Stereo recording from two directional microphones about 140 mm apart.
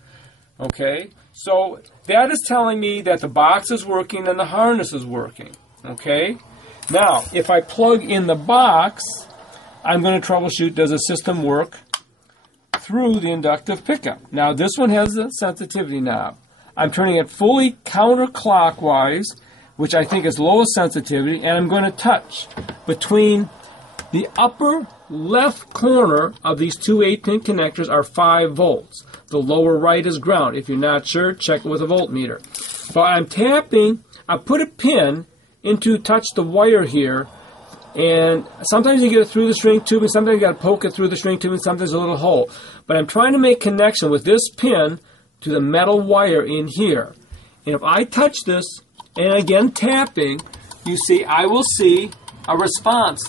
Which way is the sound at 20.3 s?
35° left (ahead or behind).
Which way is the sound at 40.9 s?
35° left (ahead or behind).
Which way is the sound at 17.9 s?
35° left (ahead or behind).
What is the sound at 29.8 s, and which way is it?
Speech, 35° left (ahead or behind).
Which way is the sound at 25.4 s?
35° left (ahead or behind).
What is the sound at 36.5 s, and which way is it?
A man's voice, 35° left (ahead or behind).